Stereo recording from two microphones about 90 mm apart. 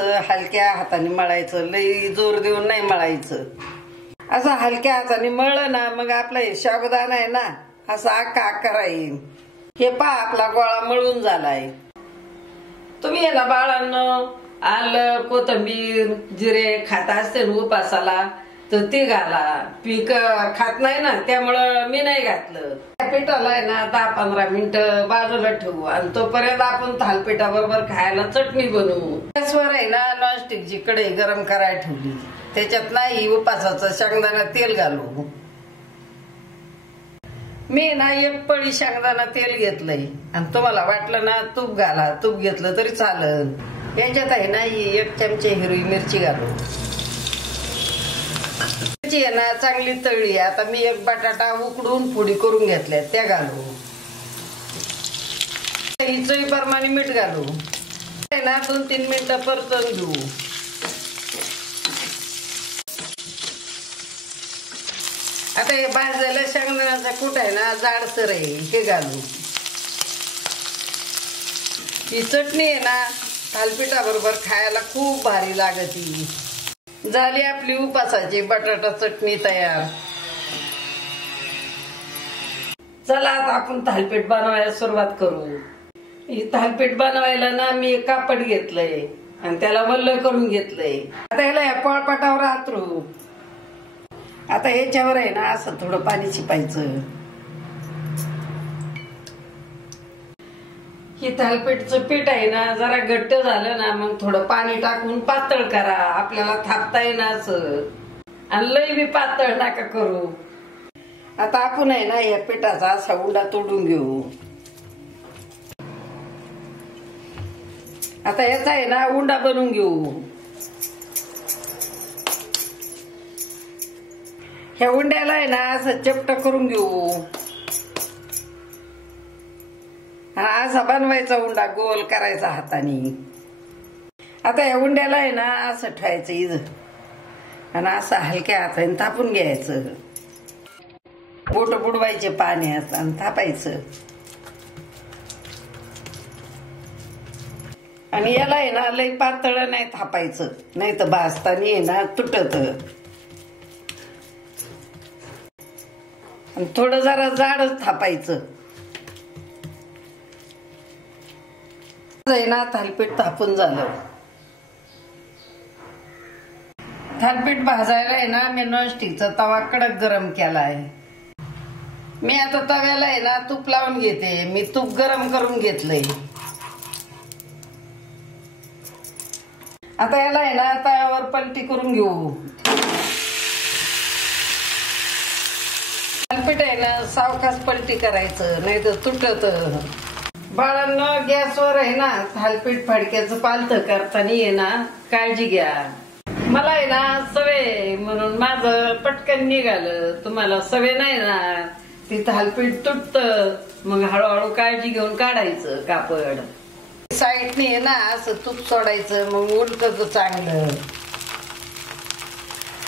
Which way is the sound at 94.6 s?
20° right (ahead or behind).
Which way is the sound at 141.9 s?
30° right (ahead or behind).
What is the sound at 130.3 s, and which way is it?
A man's voice, 20° right (ahead or behind).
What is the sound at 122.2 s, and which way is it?
Tambourine, 5° right (ahead or behind).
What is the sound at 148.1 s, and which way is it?
A woman's voice, 20° right (ahead or behind).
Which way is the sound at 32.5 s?
35° right (ahead or behind).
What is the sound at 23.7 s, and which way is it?
Speech, 5° right (ahead or behind).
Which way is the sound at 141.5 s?
30° right (ahead or behind).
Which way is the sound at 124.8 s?
20° right (ahead or behind).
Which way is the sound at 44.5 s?
35° right (ahead or behind).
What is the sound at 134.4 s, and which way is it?
A man's voice, 25° right (ahead or behind).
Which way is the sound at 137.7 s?
20° right (ahead or behind).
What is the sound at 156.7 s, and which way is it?
A woman's voice, 20° right (ahead or behind).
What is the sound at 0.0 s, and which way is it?
Speech, 30° right (ahead or behind).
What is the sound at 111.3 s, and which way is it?
A woman's voice, 20° right (ahead or behind).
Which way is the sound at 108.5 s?
15° right (ahead or behind).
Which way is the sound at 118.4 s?
20° right (ahead or behind).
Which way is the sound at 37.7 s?
35° right (ahead or behind).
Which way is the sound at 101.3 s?
5° right (ahead or behind).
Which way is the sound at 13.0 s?
5° right (ahead or behind).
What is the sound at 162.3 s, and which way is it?
Speech, 35° right (ahead or behind).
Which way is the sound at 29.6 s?
30° right (ahead or behind).